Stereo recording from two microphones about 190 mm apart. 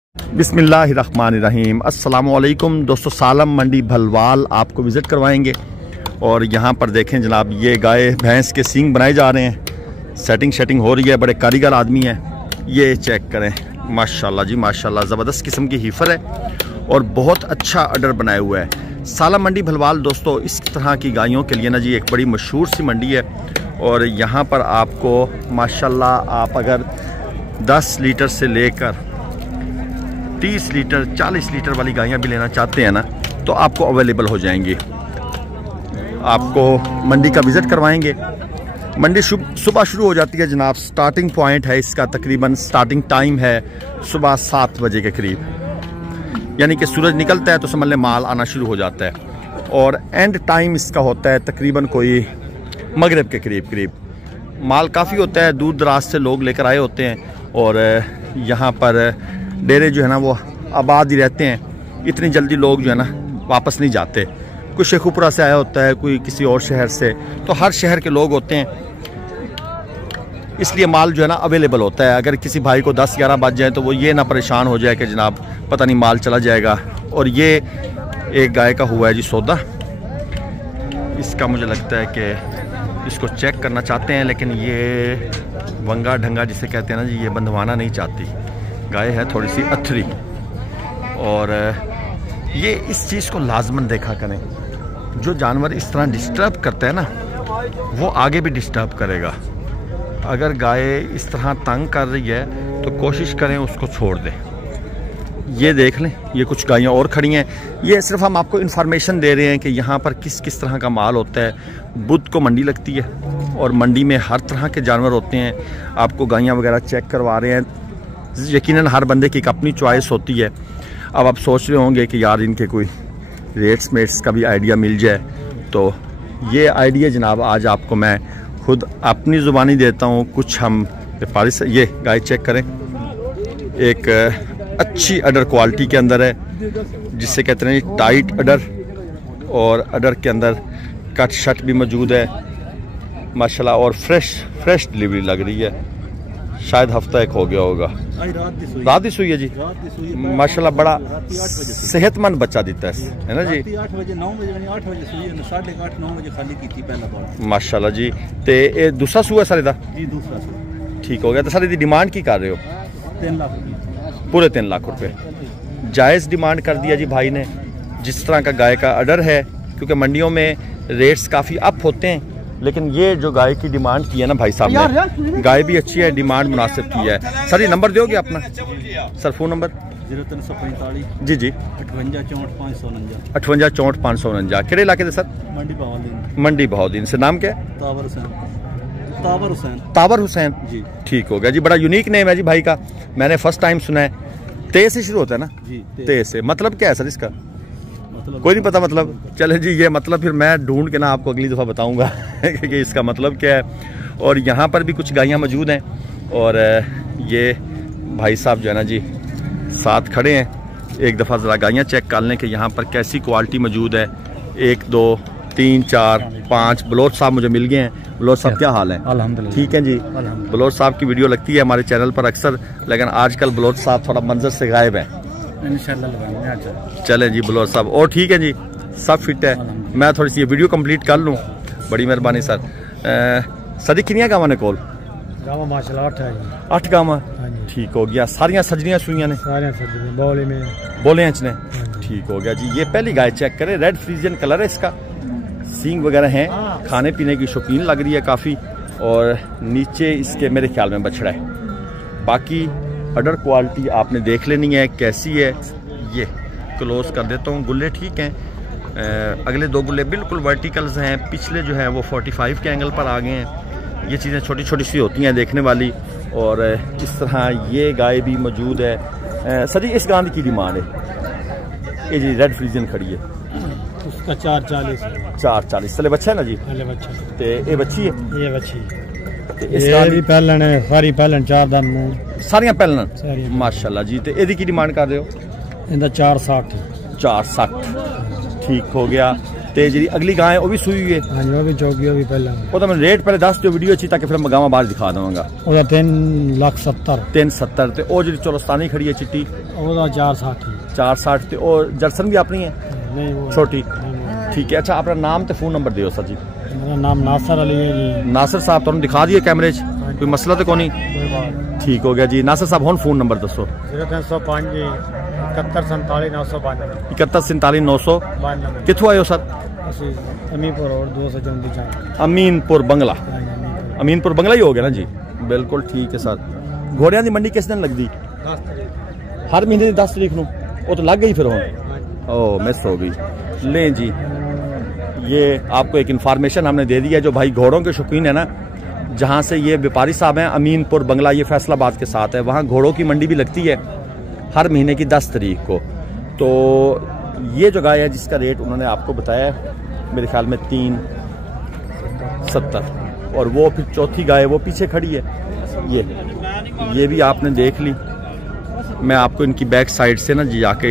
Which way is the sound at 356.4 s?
50° left (ahead or behind).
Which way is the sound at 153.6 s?
80° right.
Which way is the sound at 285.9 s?
45° left (ahead or behind).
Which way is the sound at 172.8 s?
25° left (ahead or behind).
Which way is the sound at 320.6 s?
50° left (ahead or behind).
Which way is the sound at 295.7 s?
45° left (ahead or behind).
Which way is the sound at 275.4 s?
15° right (ahead or behind).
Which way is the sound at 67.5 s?
Centre (ahead or behind).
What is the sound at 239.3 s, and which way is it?
Speech, 65° left (ahead or behind).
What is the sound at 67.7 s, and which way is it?
Speech, centre (ahead or behind).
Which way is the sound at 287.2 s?
10° right (ahead or behind).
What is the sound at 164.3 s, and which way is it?
A man's voice, 5° right (ahead or behind).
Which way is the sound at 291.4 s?
55° left (ahead or behind).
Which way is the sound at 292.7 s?
10° right (ahead or behind).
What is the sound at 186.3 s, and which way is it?
A man's voice, 10° right (ahead or behind).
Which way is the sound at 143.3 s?
5° right (ahead or behind).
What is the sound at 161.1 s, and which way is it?
Speech, centre (ahead or behind).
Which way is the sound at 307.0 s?
35° left (ahead or behind).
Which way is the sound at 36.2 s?
5° right (ahead or behind).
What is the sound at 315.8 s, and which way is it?
A man's voice, centre (ahead or behind).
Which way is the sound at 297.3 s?
10° right (ahead or behind).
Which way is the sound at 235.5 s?
55° left (ahead or behind).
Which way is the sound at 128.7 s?
20° right (ahead or behind).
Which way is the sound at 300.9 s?
10° right (ahead or behind).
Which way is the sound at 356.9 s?
15° right (ahead or behind).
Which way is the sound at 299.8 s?
30° left (ahead or behind).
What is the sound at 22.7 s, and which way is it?
Speech, centre (ahead or behind).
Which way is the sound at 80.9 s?
5° right (ahead or behind).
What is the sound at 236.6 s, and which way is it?
A man's voice, 10° right (ahead or behind).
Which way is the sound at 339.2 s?
5° right (ahead or behind).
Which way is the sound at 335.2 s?
15° right (ahead or behind).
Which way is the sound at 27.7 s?
Centre (ahead or behind).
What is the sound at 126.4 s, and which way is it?
Speech, 10° left (ahead or behind).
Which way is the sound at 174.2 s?
Centre (ahead or behind).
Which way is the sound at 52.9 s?
Centre (ahead or behind).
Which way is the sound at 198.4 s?
20° right (ahead or behind).